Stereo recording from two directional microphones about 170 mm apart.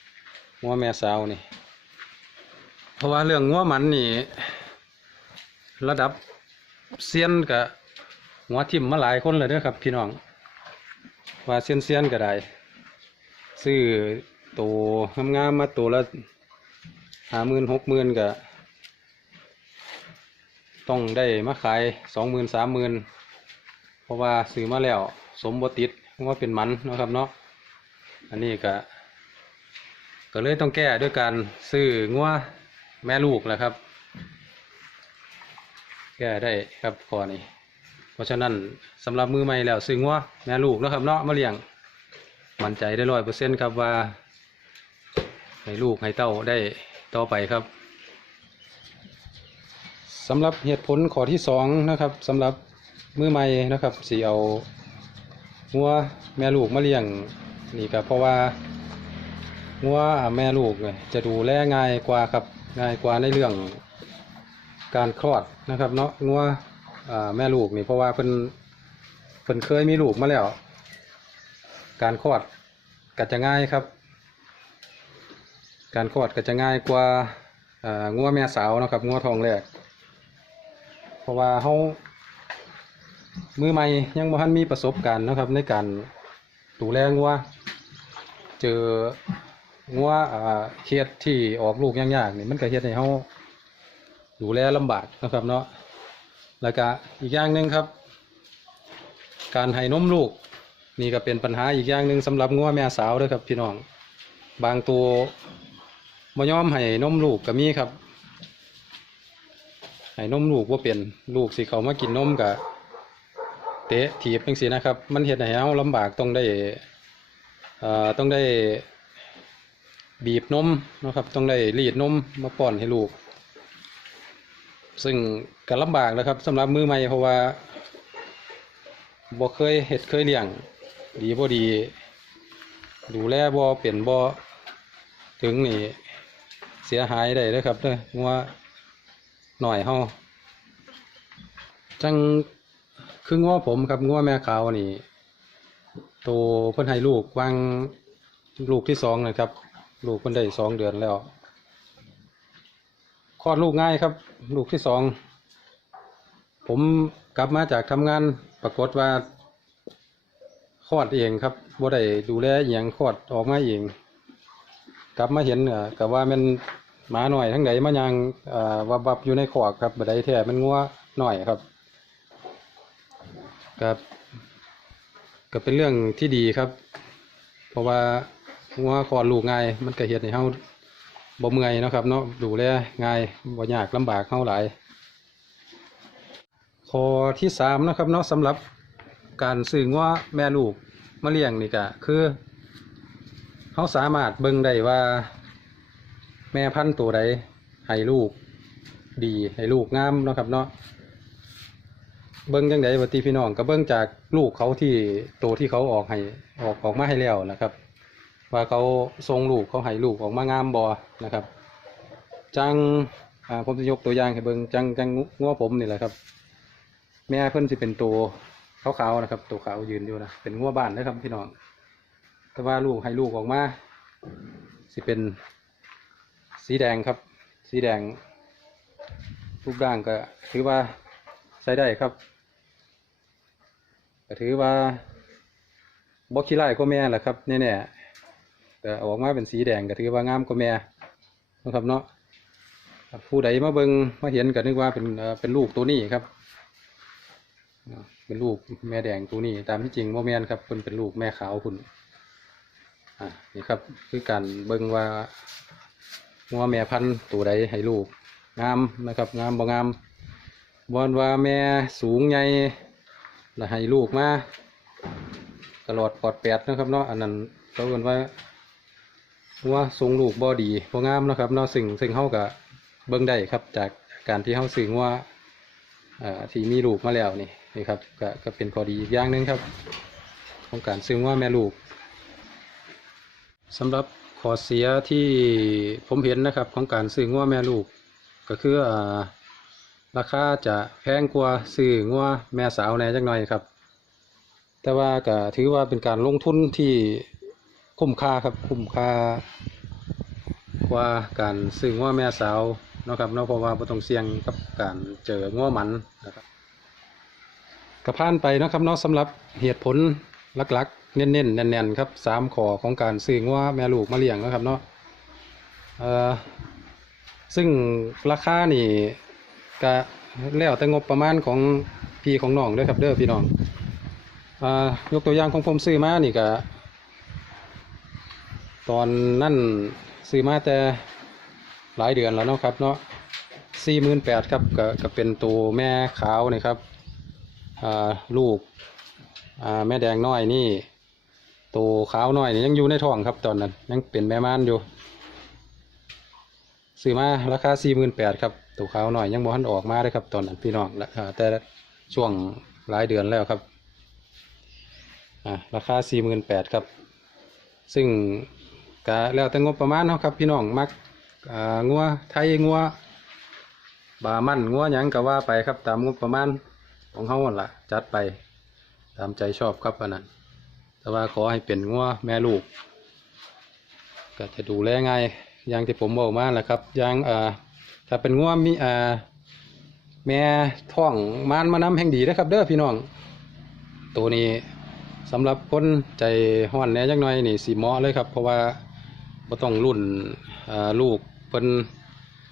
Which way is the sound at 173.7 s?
Centre (ahead or behind).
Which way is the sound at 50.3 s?
Centre (ahead or behind).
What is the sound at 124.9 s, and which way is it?
Speech, 5° left (ahead or behind).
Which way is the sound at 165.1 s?
5° right (ahead or behind).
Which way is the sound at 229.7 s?
10° left (ahead or behind).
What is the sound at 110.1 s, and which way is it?
Speech, centre (ahead or behind).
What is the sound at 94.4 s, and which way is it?
Speech, centre (ahead or behind).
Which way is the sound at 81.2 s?
20° right (ahead or behind).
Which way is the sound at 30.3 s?
Centre (ahead or behind).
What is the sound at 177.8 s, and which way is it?
Speech, centre (ahead or behind).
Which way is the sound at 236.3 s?
10° left (ahead or behind).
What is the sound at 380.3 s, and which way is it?
Speech, centre (ahead or behind).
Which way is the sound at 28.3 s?
5° left (ahead or behind).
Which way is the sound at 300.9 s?
Centre (ahead or behind).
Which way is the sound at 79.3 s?
20° right (ahead or behind).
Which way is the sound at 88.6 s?
5° right (ahead or behind).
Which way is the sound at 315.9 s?
5° right (ahead or behind).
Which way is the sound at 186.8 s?
Centre (ahead or behind).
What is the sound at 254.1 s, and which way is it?
Speech, centre (ahead or behind).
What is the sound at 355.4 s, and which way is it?
Speech, 5° right (ahead or behind).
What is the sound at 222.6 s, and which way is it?
Speech, 10° left (ahead or behind).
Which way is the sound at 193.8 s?
5° right (ahead or behind).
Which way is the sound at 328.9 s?
5° right (ahead or behind).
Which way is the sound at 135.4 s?
5° right (ahead or behind).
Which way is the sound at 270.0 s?
20° right (ahead or behind).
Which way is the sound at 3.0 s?
5° right (ahead or behind).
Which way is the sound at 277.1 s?
5° right (ahead or behind).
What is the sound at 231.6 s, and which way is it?
Speech, 10° left (ahead or behind).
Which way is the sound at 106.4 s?
5° right (ahead or behind).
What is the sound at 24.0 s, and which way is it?
Speech, 5° left (ahead or behind).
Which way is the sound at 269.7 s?
10° right (ahead or behind).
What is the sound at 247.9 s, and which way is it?
Speech, 5° right (ahead or behind).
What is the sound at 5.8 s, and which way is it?
Speech, 5° right (ahead or behind).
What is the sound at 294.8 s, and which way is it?
Speech, 5° right (ahead or behind).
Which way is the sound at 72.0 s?
5° right (ahead or behind).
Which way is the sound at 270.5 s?
5° right (ahead or behind).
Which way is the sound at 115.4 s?
5° left (ahead or behind).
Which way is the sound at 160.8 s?
5° right (ahead or behind).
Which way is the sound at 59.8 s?
Centre (ahead or behind).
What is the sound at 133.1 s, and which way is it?
Speech, centre (ahead or behind).